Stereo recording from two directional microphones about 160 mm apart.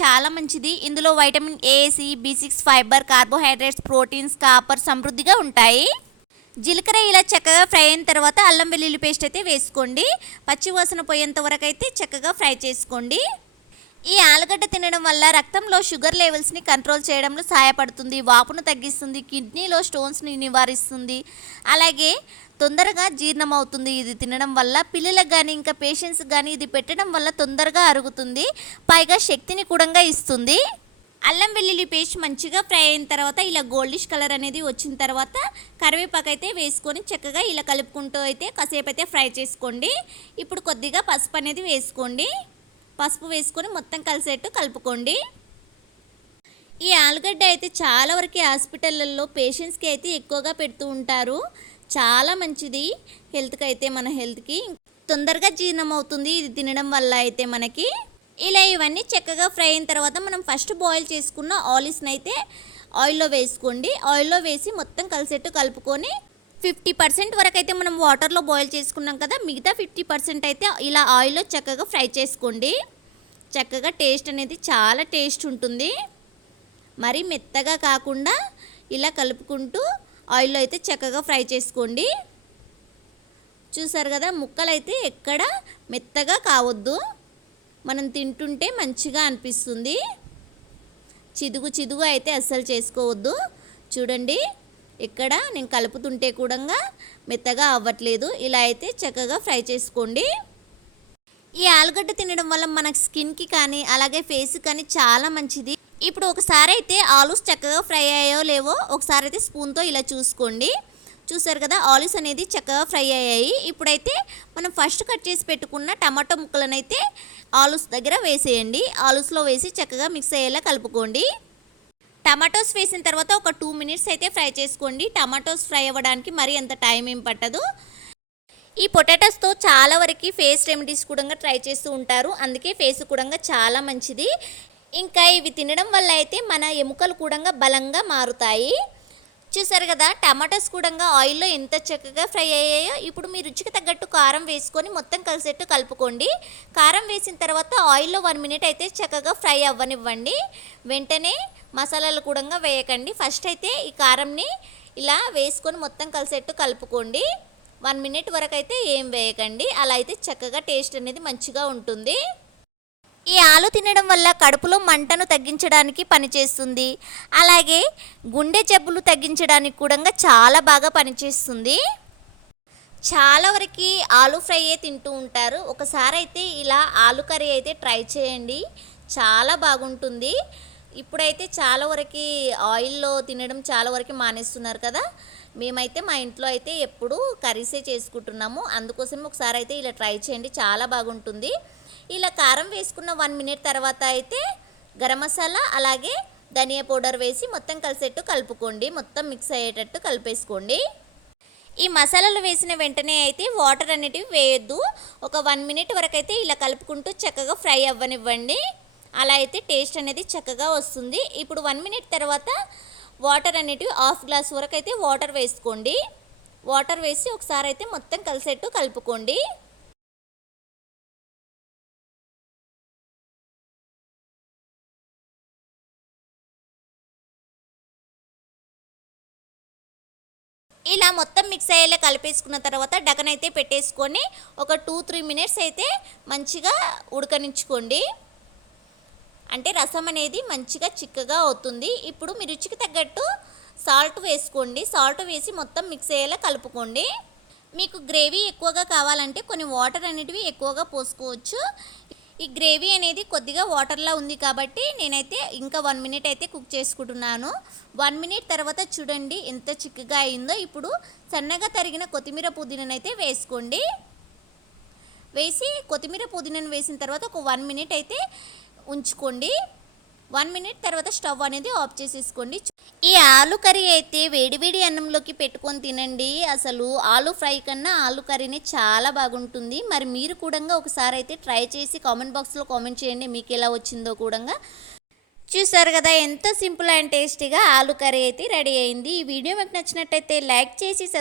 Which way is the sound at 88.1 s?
35° right (ahead or behind).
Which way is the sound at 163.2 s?
60° right (ahead or behind).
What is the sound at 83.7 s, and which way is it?
A woman's voice, 35° right (ahead or behind).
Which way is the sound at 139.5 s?
50° right (ahead or behind).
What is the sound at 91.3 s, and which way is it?
A woman's voice, 40° right (ahead or behind).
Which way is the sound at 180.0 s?
40° right (ahead or behind).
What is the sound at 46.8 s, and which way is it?
A woman's voice, 40° right (ahead or behind).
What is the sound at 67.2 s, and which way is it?
A woman's voice, 50° right (ahead or behind).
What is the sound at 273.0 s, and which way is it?
A woman's voice, 55° right (ahead or behind).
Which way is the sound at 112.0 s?
45° right (ahead or behind).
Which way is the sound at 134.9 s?
45° right (ahead or behind).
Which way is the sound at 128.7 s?
55° right (ahead or behind).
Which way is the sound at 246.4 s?
35° right (ahead or behind).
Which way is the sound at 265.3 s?
30° right (ahead or behind).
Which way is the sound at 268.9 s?
25° right (ahead or behind).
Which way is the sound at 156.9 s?
40° right (ahead or behind).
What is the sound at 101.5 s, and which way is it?
A woman's voice, 50° right (ahead or behind).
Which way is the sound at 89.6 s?
35° right (ahead or behind).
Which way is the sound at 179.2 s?
40° right (ahead or behind).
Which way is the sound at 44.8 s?
35° right (ahead or behind).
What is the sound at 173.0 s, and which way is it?
A woman's voice, 50° right (ahead or behind).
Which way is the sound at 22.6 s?
60° right (ahead or behind).